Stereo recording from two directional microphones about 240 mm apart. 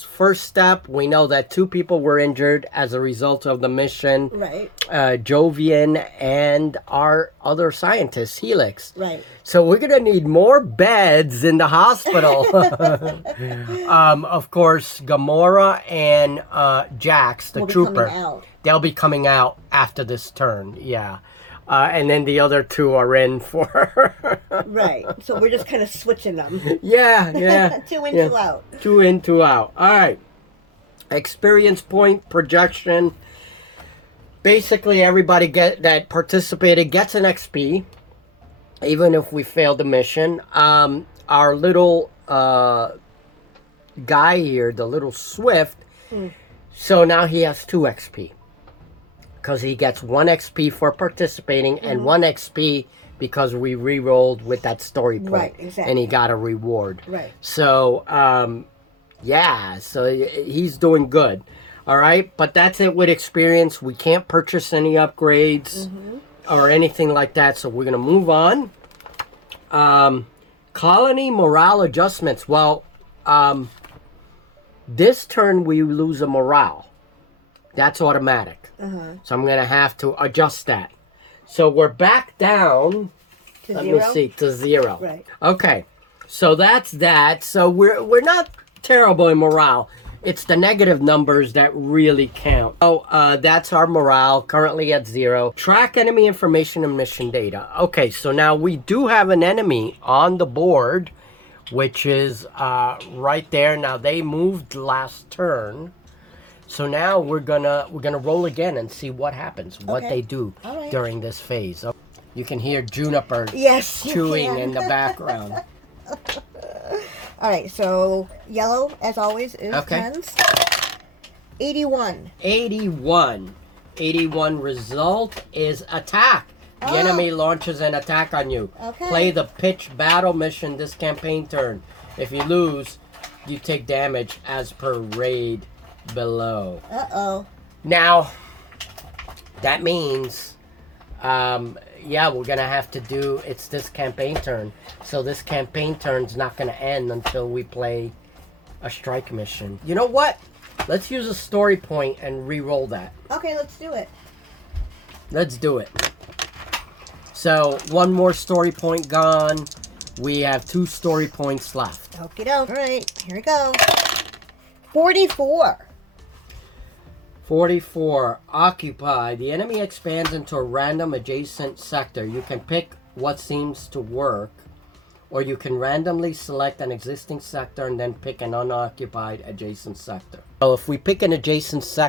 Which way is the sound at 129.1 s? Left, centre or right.
Centre.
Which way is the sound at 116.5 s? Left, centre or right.
Right.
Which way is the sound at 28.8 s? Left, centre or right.
Left.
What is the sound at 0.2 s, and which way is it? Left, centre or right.
Speech, centre.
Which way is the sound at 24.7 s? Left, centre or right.
Right.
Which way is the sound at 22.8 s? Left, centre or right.
Centre.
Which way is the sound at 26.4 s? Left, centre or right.
Centre.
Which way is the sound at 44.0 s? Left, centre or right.
Centre.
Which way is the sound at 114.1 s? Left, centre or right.
Centre.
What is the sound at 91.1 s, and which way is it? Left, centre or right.
Speech, left.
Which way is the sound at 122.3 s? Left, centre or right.
Centre.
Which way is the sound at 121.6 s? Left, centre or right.
Right.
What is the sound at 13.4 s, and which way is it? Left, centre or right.
Speech, centre.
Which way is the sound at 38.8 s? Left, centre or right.
Centre.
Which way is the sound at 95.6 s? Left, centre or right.
Left.